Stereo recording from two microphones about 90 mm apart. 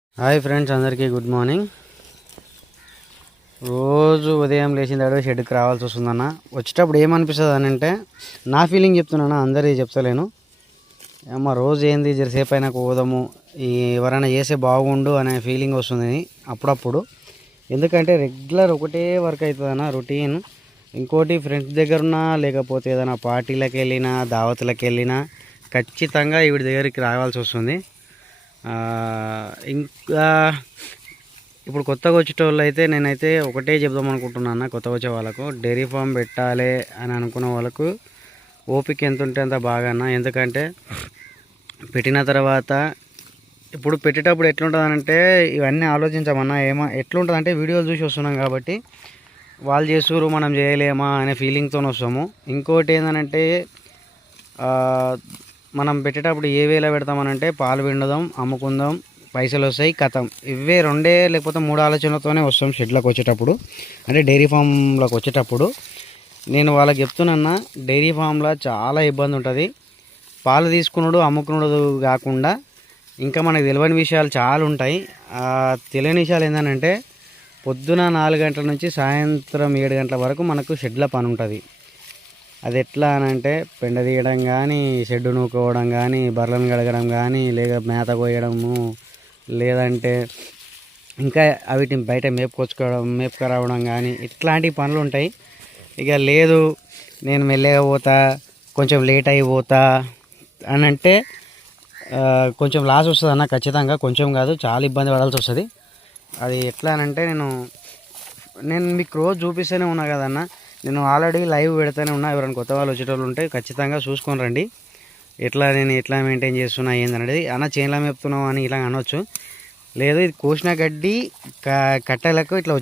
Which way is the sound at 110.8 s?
45° left (ahead or behind).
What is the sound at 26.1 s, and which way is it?
Speech, 5° left (ahead or behind).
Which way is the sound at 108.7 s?
25° left (ahead or behind).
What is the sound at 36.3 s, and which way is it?
Speech, 20° left (ahead or behind).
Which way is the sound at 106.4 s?
50° left (ahead or behind).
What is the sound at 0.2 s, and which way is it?
Speech, 5° left (ahead or behind).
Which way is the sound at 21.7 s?
Centre (ahead or behind).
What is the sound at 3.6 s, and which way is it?
Speech, 5° left (ahead or behind).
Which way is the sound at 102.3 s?
85° left.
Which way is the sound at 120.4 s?
5° left (ahead or behind).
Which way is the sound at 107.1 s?
25° left (ahead or behind).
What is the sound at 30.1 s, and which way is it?
Speech, 5° right (ahead or behind).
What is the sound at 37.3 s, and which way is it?
Speech, 10° left (ahead or behind).